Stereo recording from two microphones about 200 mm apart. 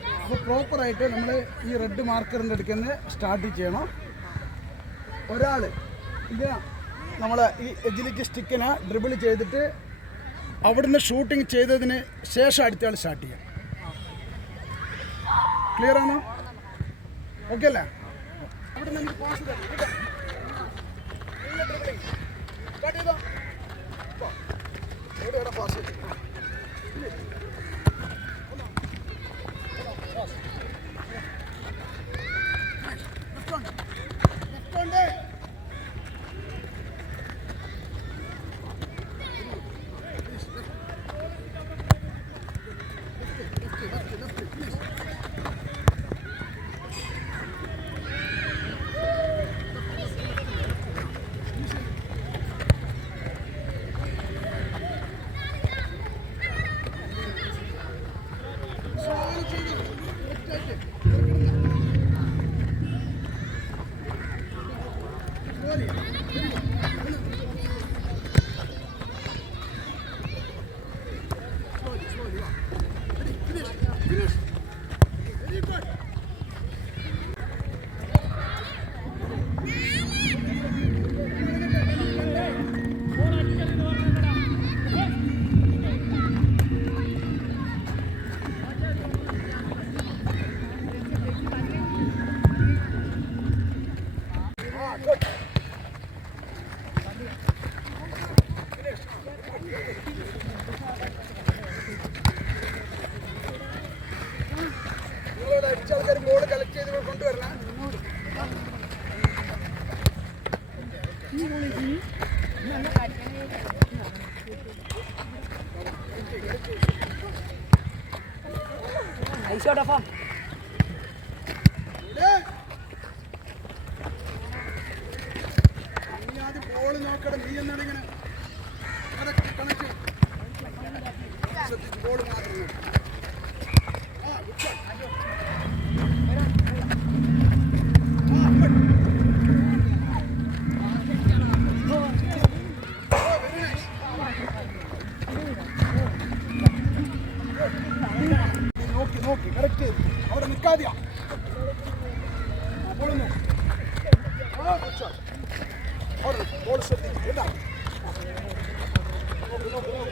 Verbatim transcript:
അപ്പോൾ പ്രോപ്പറായിട്ട് നമ്മൾ ഈ റെഡ് മാർക്കറിൻ്റെ അടുക്കൽ നിന്ന് സ്റ്റാർട്ട് ചെയ്യണം. ഒരാൾ ഇതിനാ നമ്മൾ ഈ എജിലേക്ക് സ്റ്റിക്കിനെ ഡ്രിബിൾ ചെയ്തിട്ട് അവിടുന്ന് ഷൂട്ടിങ് ചെയ്തതിന് ശേഷം അടുത്ത ആൾ സ്റ്റാർട്ട് ചെയ്യാം. ക്ലിയർ ആണോ? ഓക്കെ അല്ലേ? അവിടെ നമ്മൾ സ്റ്റാർട്ട് ചെയ്തോ. എവിടെയാണ് പാസ്? ബോൾ കളക്ട് ചെയ്ത് കൊണ്ടുവരണം. ബോൾ നോക്കണം. നീ എന്നാണ് ഇങ്ങനെ കണക്ട് ബോൾ മാത്രം. നോക്കി നോക്കി കറക്റ്റ് അവിടെ നിൽക്കാതെയാ. ബോൾ ശ്രദ്ധിക്കും.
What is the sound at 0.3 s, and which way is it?
Speech, 50° left (ahead or behind).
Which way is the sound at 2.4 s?
15° left (ahead or behind).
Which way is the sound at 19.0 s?
Centre (ahead or behind).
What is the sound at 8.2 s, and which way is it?
Speech, 50° left (ahead or behind).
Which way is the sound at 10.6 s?
45° left (ahead or behind).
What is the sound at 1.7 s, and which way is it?
Speech, 35° left (ahead or behind).